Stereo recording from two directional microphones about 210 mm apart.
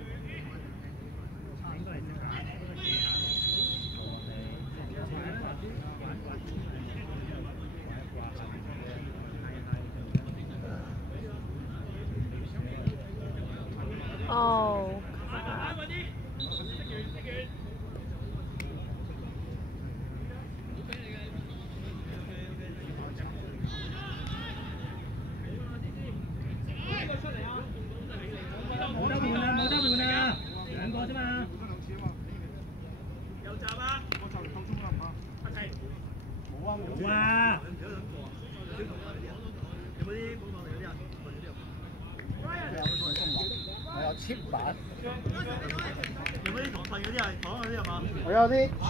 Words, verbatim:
哦。冇得換啊！冇得換啊！兩個啫嘛。有閘啊！我就嚟夠鐘啦，唔怕。一齊。冇啊冇啊！有冇啲補防嚟嗰啲啊？係啊，cheap版。有冇啲防塵嗰啲啊？防嗰啲係嘛？我有啲。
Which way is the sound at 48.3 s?
10° left (ahead or behind).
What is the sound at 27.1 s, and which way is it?
Vehicle, 35° left (ahead or behind).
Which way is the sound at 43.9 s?
45° left (ahead or behind).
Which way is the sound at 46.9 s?
10° right (ahead or behind).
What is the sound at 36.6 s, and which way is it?
Speech, 40° left (ahead or behind).